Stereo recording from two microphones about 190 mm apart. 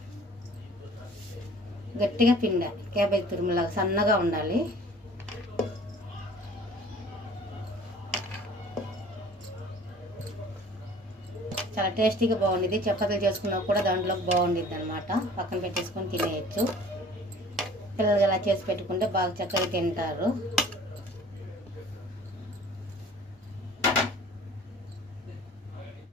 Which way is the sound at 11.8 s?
45° right (ahead or behind).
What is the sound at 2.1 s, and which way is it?
A woman's voice, 50° right (ahead or behind).